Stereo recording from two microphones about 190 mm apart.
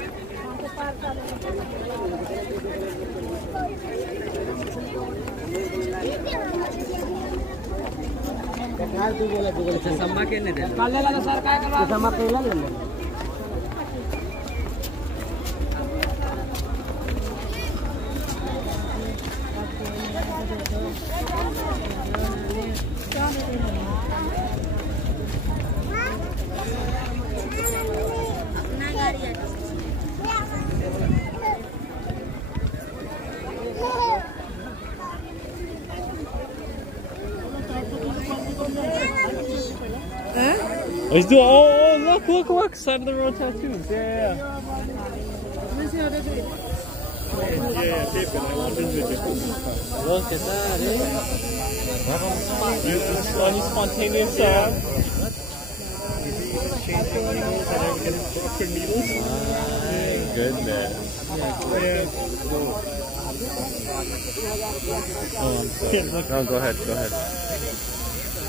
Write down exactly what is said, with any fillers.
सम्मा के ने दे काले वाला सर काय करवा सम्मा केला ले ले अपना गाड़ी है Let's do. Oh, look, look, look! Side of the road tattoos. Yeah, yeah. Yeah, yeah, tape it. I want this video. Look at that, eh? It's funny, spontaneous. Uh, change the needles and I'm getting proper needles. My goodness. Yeah. Oh, I'm sorry. No, go ahead, go ahead.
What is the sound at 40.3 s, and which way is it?
Music, 50° right (ahead or behind).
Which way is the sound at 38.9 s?
55° left (ahead or behind).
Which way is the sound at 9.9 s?
65° left (ahead or behind).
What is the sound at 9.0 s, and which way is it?
Speech, 35° left (ahead or behind).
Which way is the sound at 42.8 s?
40° left (ahead or behind).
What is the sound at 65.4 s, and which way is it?
Speech, 45° right (ahead or behind).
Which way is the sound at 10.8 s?
25° right (ahead or behind).